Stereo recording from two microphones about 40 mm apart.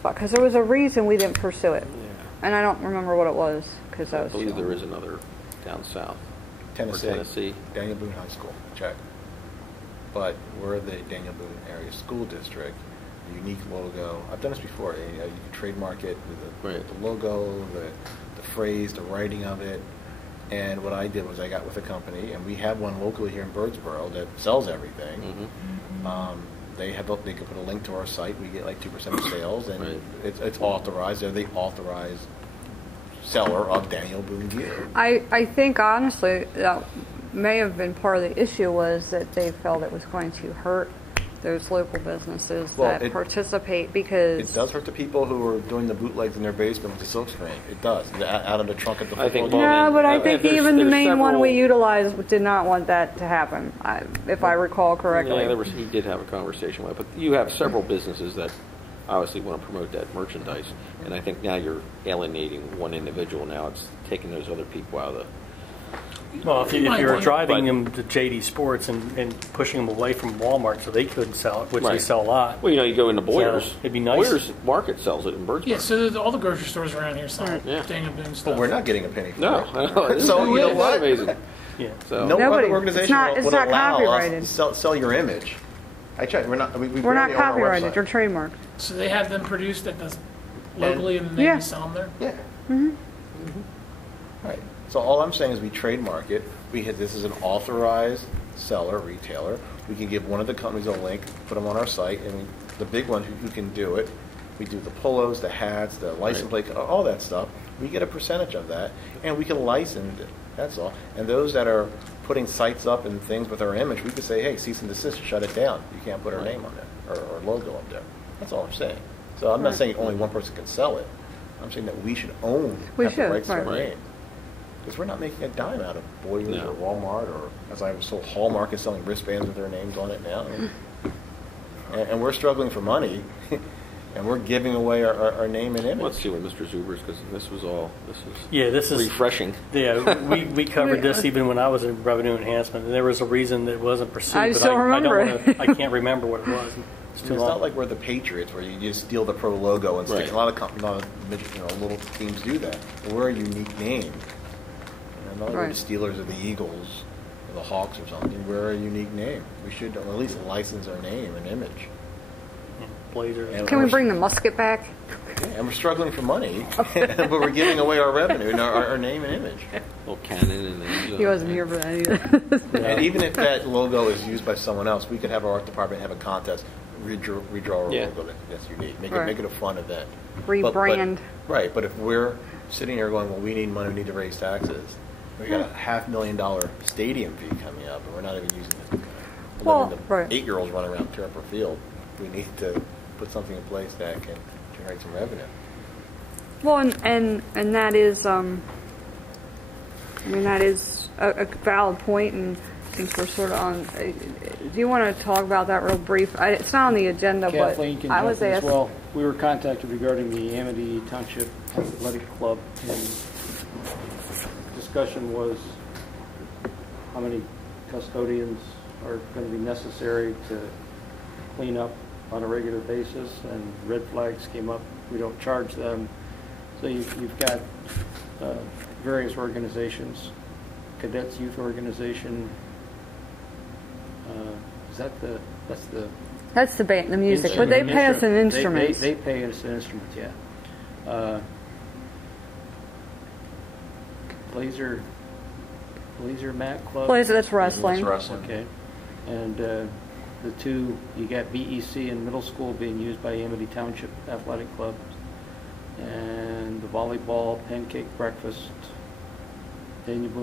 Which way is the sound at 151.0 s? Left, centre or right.
Centre.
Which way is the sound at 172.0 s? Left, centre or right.
Right.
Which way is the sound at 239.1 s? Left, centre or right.
Centre.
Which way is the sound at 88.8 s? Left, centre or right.
Centre.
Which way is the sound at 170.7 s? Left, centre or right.
Right.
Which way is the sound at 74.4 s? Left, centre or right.
Right.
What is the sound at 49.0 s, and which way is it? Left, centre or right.
Speech, right.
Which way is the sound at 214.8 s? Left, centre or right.
Right.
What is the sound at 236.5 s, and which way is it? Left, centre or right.
A woman's voice, right.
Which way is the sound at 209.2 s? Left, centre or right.
Centre.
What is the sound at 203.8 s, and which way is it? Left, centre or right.
Speech, right.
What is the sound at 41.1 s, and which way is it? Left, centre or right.
A woman's voice, right.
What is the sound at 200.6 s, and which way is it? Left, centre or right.
Speech, right.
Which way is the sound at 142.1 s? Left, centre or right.
Left.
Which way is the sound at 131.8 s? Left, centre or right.
Left.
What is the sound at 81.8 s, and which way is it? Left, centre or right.
Speech, left.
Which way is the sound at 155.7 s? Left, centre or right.
Left.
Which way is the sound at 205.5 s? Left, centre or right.
Right.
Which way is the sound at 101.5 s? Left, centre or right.
Centre.